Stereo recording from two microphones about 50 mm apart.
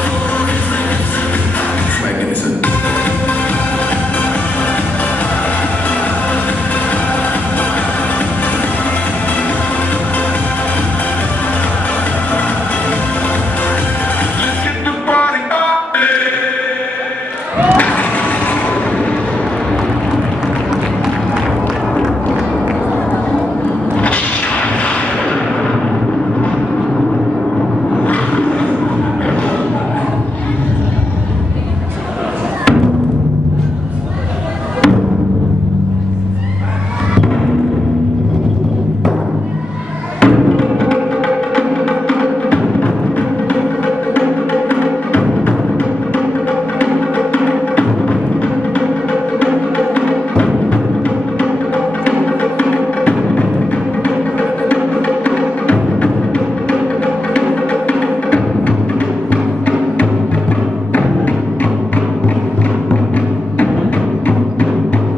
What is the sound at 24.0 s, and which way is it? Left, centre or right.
Music, left.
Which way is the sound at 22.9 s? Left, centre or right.
Left.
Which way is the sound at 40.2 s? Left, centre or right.
Left.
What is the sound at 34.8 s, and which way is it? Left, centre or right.
Music, centre.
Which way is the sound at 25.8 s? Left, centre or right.
Centre.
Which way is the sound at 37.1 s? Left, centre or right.
Centre.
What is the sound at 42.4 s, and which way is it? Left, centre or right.
Music, left.